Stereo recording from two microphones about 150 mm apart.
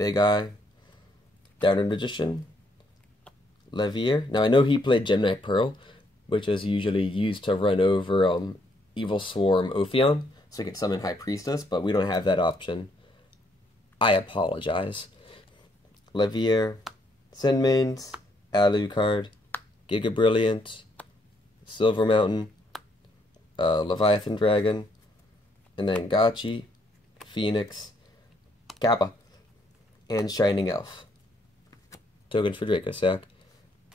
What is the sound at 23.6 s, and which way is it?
Speech, 35° left (ahead or behind).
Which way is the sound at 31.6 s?
25° left (ahead or behind).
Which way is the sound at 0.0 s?
25° left (ahead or behind).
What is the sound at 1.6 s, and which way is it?
Speech, 30° left (ahead or behind).